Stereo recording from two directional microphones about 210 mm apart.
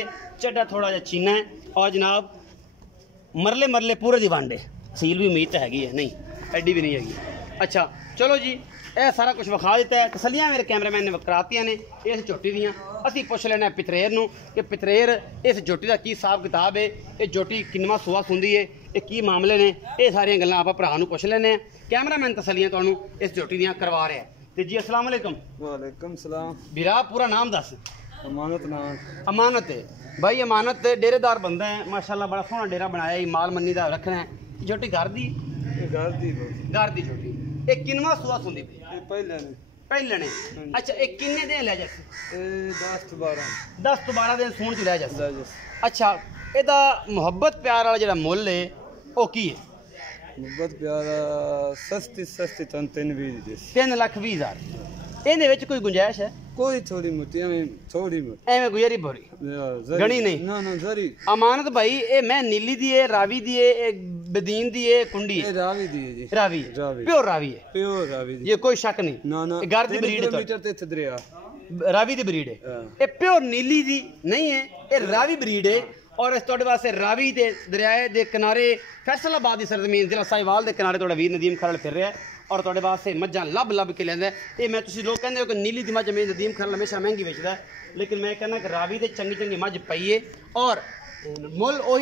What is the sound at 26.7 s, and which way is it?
A man's voice, 35° left (ahead or behind).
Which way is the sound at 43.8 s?
35° left (ahead or behind).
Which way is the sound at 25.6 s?
20° left (ahead or behind).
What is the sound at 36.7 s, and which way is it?
A man's voice, 50° left (ahead or behind).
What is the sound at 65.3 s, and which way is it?
Speech, 20° right (ahead or behind).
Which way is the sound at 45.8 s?
10° right (ahead or behind).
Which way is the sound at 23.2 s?
50° left (ahead or behind).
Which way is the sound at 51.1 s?
15° right (ahead or behind).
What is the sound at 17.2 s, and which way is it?
A man's voice, 25° left (ahead or behind).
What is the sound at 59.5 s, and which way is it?
Speech, 20° right (ahead or behind).